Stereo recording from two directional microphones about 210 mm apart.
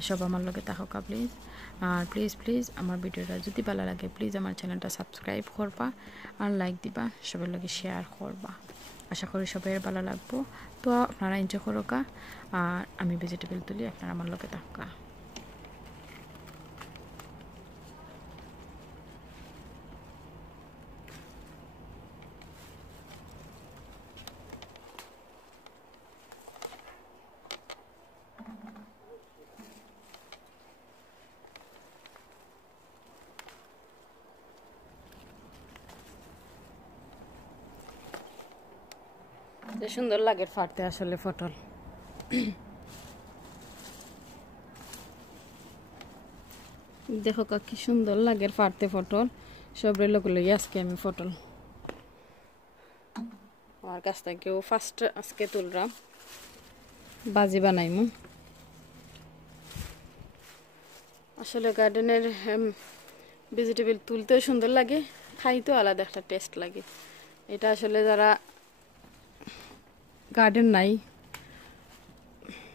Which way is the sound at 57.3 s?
30° left (ahead or behind).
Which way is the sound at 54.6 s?
35° left (ahead or behind).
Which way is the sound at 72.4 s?
35° left (ahead or behind).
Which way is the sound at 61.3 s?
35° left (ahead or behind).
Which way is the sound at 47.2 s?
30° left (ahead or behind).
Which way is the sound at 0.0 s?
Centre (ahead or behind).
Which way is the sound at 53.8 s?
25° left (ahead or behind).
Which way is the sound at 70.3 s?
35° left (ahead or behind).